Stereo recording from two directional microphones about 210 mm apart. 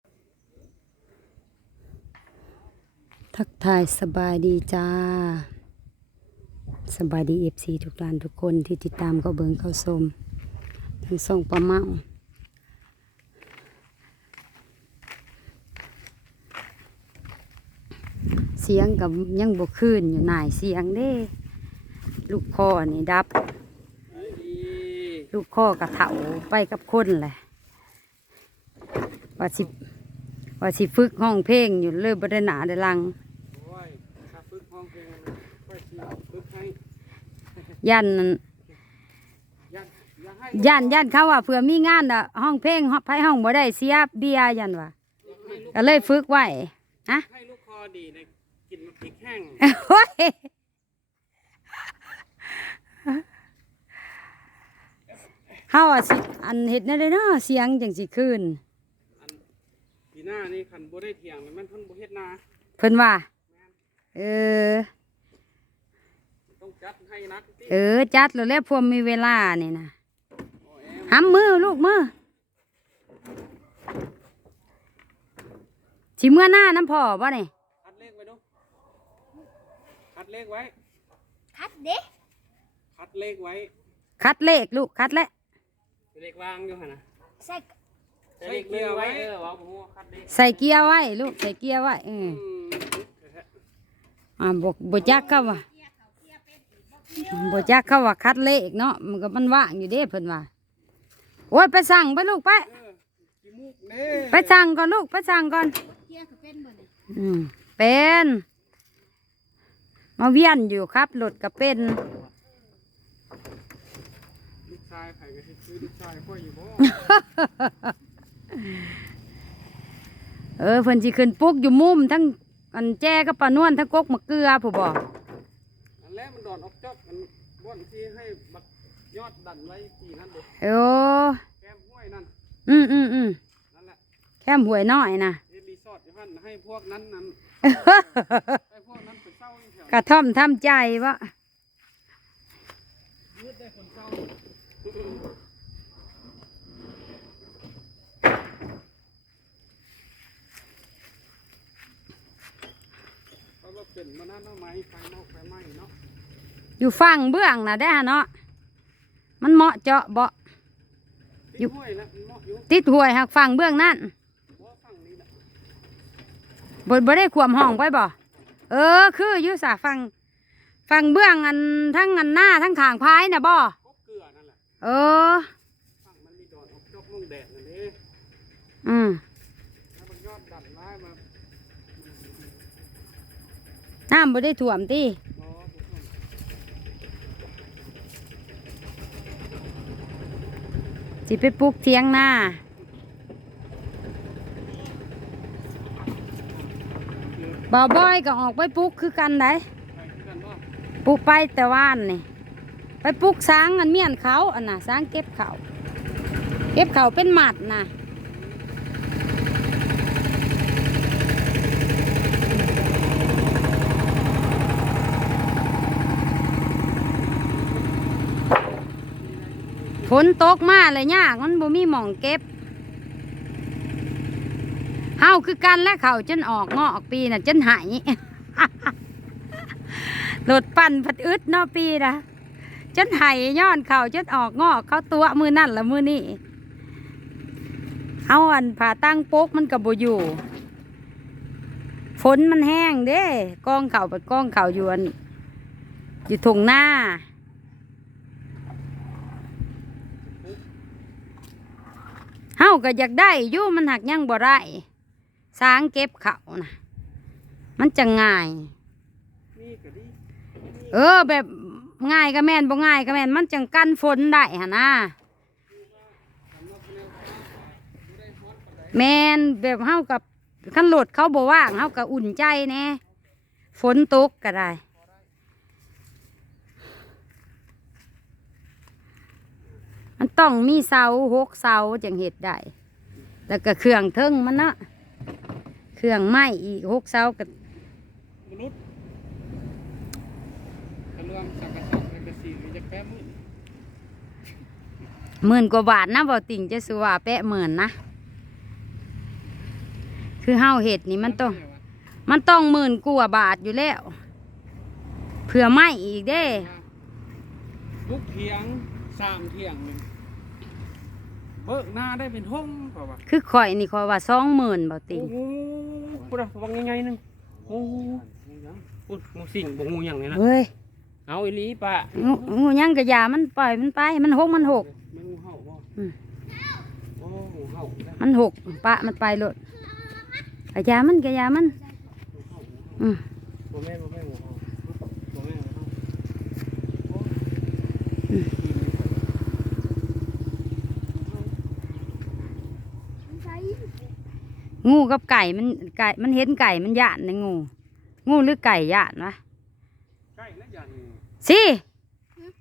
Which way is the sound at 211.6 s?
40° right (ahead or behind).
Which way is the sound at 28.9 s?
10° right (ahead or behind).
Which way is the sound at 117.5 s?
20° right (ahead or behind).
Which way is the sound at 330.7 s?
10° right (ahead or behind).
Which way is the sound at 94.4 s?
25° right (ahead or behind).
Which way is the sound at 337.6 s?
45° left (ahead or behind).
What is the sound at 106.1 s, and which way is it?
Speech, 45° left (ahead or behind).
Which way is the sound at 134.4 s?
15° right (ahead or behind).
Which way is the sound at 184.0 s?
15° right (ahead or behind).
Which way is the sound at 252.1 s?
5° right (ahead or behind).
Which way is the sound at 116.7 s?
15° right (ahead or behind).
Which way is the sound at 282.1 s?
10° right (ahead or behind).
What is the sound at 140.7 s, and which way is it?
Speech, 10° left (ahead or behind).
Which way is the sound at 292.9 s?
35° left (ahead or behind).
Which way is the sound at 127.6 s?
15° right (ahead or behind).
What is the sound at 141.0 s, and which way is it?
Speech, 10° left (ahead or behind).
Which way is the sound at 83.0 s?
25° right (ahead or behind).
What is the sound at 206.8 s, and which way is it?
Speech, 25° right (ahead or behind).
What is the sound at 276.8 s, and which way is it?
Snort, 20° right (ahead or behind).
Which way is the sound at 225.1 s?
Centre (ahead or behind).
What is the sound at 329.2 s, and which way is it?
Speech, 10° right (ahead or behind).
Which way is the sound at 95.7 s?
35° left (ahead or behind).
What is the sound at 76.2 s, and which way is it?
A woman's voice, 10° right (ahead or behind).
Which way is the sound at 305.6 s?
Centre (ahead or behind).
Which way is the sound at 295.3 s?
Centre (ahead or behind).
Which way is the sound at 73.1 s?
Centre (ahead or behind).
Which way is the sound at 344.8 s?
Centre (ahead or behind).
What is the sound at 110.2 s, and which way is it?
Speech, 10° right (ahead or behind).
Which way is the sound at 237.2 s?
45° left (ahead or behind).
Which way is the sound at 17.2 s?
15° left (ahead or behind).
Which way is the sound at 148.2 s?
45° right (ahead or behind).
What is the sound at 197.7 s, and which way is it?
Speech, 20° right (ahead or behind).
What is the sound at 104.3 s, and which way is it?
Speech, 10° right (ahead or behind).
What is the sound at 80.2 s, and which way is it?
Speech, 20° right (ahead or behind).